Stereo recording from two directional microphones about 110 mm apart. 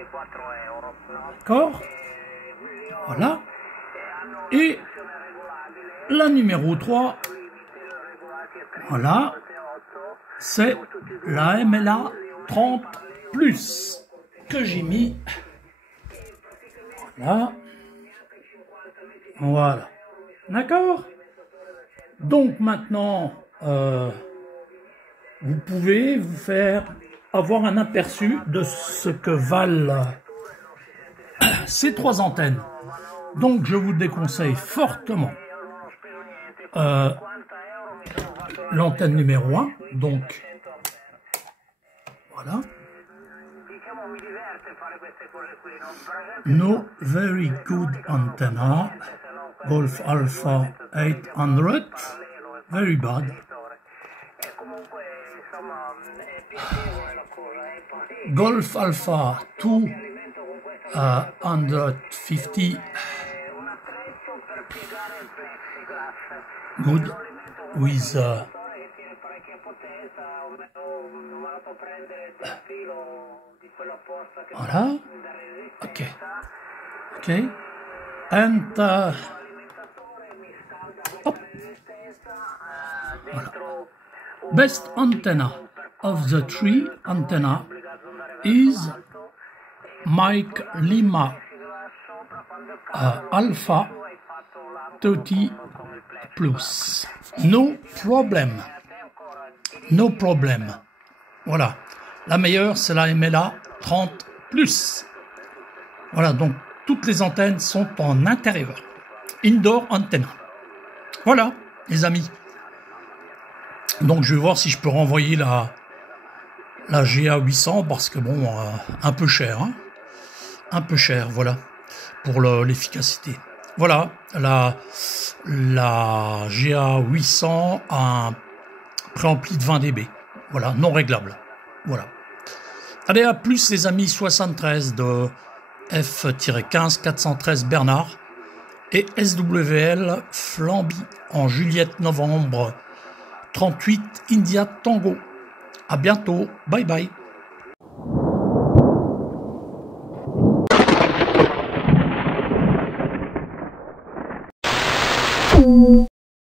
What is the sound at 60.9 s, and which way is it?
Speech, 15° right (ahead or behind).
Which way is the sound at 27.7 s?
Centre (ahead or behind).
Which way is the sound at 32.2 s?
35° left (ahead or behind).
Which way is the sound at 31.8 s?
50° left (ahead or behind).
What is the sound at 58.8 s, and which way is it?
Speech, 15° right (ahead or behind).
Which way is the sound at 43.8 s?
Centre (ahead or behind).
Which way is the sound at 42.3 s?
30° right (ahead or behind).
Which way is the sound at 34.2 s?
5° left (ahead or behind).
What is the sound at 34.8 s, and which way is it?
Speech, 5° right (ahead or behind).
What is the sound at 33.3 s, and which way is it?
Music, 10° left (ahead or behind).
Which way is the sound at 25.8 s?
45° left (ahead or behind).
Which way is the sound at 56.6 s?
5° right (ahead or behind).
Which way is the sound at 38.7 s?
10° right (ahead or behind).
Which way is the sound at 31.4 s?
75° left (ahead or behind).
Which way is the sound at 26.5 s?
30° left (ahead or behind).